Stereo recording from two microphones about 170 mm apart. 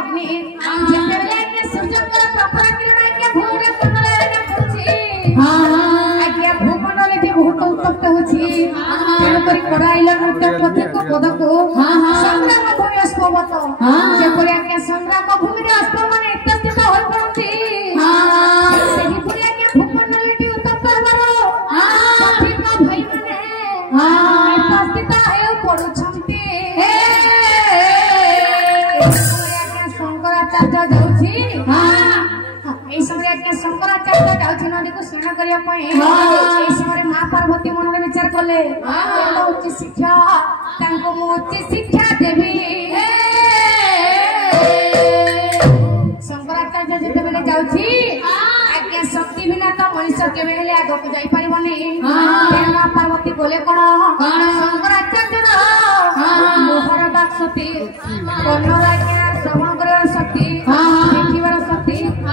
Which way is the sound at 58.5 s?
30° left (ahead or behind).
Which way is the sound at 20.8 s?
30° left (ahead or behind).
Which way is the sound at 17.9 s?
30° left (ahead or behind).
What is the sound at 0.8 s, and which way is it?
Child singing, 30° left (ahead or behind).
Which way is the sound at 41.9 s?
30° left (ahead or behind).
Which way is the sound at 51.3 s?
30° left (ahead or behind).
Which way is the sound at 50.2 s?
30° left (ahead or behind).